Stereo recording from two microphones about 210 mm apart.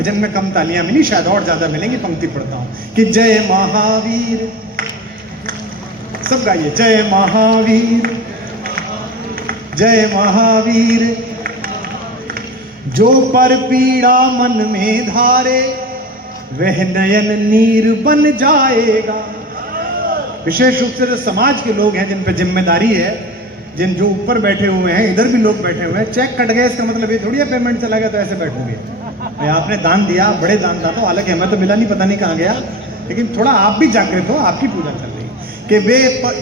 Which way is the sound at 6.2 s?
45° right (ahead or behind).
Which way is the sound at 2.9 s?
45° right (ahead or behind).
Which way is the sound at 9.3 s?
45° right (ahead or behind).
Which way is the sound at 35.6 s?
45° right (ahead or behind).